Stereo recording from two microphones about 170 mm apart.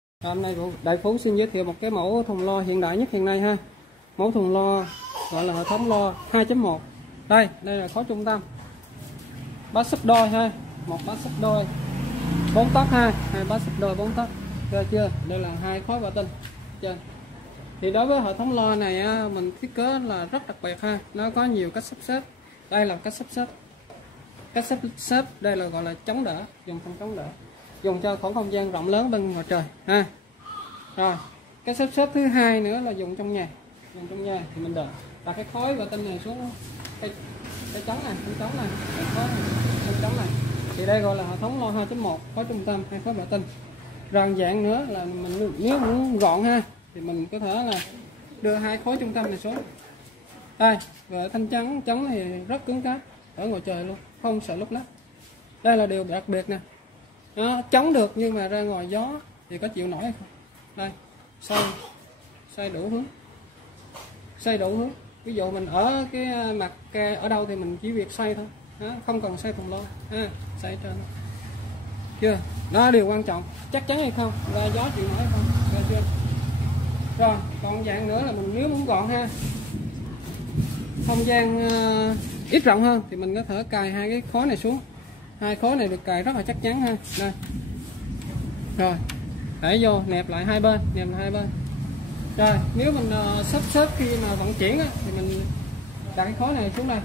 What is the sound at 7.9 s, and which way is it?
Speech, 35° left (ahead or behind).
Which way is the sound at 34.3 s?
35° left (ahead or behind).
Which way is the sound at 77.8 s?
55° left (ahead or behind).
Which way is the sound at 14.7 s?
15° left (ahead or behind).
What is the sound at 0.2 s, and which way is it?
Speech, 30° left (ahead or behind).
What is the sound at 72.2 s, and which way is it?
Speech, 65° left (ahead or behind).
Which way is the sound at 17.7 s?
35° left (ahead or behind).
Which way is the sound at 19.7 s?
75° left (ahead or behind).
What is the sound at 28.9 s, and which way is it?
Speech, 45° left (ahead or behind).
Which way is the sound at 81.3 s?
55° left (ahead or behind).